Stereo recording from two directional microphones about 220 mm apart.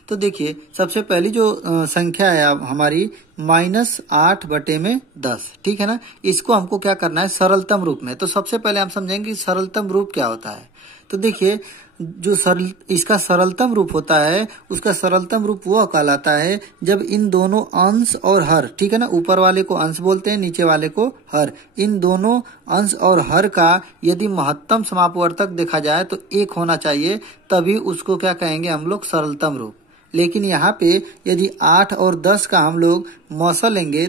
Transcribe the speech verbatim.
तो देखिए सबसे पहली जो संख्या है हमारी माइनस आठ बटे में दस, ठीक है ना। इसको हमको क्या करना है, सरलतम रूप में। तो सबसे पहले हम समझेंगे कि सरलतम रूप क्या होता है। तो देखिए जो सरल इसका सरलतम रूप होता है, उसका सरलतम रूप वो कहलाता है जब इन दोनों अंश और हर, ठीक है ना, ऊपर वाले को अंश बोलते हैं, नीचे वाले को हर, इन दोनों अंश और हर का यदि महत्तम समापवर्तक देखा जाए तो एक होना चाहिए, तभी उसको क्या कहेंगे हम लोग, सरलतम रूप। लेकिन यहाँ पे यदि आठ और दस का हम लोग मौसा लेंगे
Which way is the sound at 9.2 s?
30° right (ahead or behind).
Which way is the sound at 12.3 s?
35° right (ahead or behind).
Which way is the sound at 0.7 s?
30° right (ahead or behind).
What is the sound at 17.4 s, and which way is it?
Speech, 45° right (ahead or behind).